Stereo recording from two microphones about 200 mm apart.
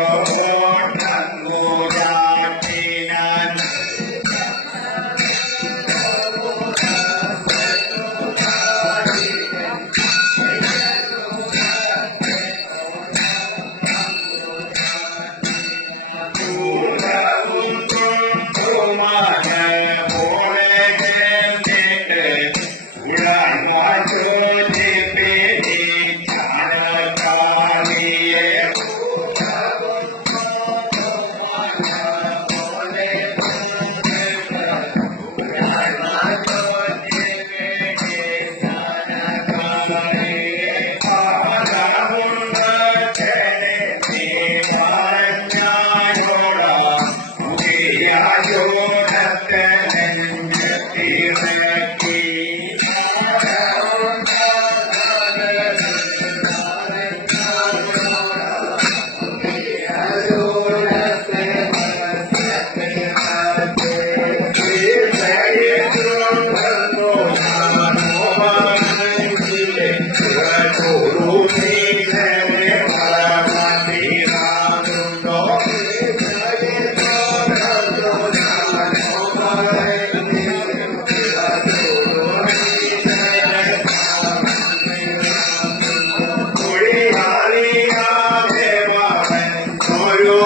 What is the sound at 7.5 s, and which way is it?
Music, centre (ahead or behind).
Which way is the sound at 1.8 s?
45° right (ahead or behind).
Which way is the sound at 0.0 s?
45° right (ahead or behind).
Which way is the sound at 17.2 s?
45° right (ahead or behind).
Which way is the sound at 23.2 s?
45° right (ahead or behind).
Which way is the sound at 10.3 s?
Centre (ahead or behind).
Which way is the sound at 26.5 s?
45° right (ahead or behind).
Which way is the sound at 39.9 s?
45° right (ahead or behind).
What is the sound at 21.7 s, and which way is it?
Music, 45° right (ahead or behind).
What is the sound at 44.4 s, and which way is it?
Music, 45° right (ahead or behind).